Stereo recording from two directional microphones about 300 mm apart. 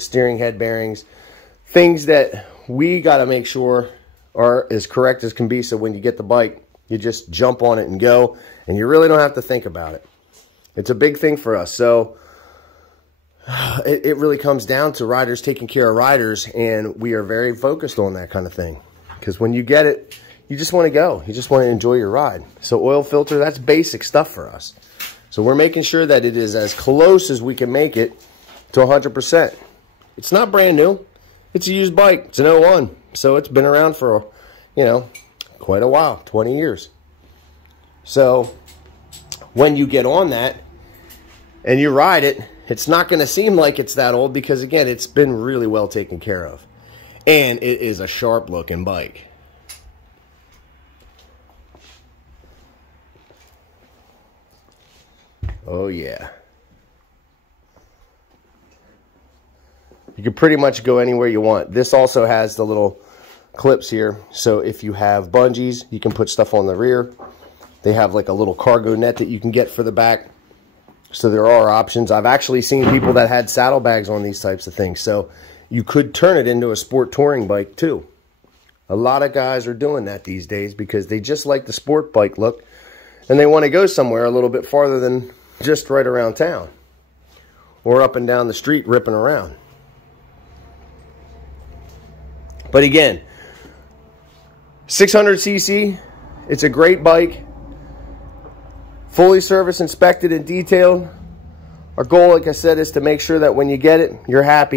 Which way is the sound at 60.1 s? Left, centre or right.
Centre.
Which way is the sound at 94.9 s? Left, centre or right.
Centre.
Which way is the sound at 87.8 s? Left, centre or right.
Centre.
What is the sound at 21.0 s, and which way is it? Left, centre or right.
Speech, centre.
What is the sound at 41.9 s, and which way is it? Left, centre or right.
Speech, centre.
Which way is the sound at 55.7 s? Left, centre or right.
Centre.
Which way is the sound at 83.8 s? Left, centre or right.
Centre.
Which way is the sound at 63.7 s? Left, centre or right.
Centre.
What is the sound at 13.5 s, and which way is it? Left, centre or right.
Speech, centre.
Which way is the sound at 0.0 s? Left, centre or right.
Centre.